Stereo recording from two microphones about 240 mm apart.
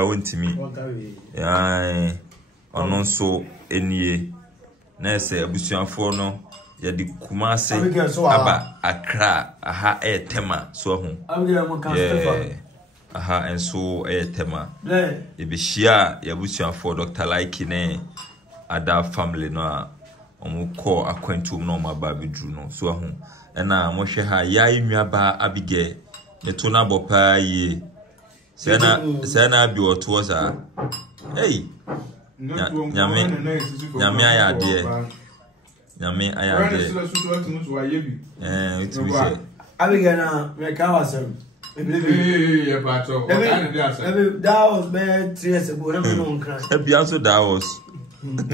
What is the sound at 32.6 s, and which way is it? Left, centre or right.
Speech, centre.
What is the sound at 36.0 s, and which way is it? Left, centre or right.
Speech, centre.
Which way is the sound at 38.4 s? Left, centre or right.
Centre.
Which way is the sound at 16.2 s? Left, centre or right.
Centre.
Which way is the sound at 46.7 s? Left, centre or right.
Centre.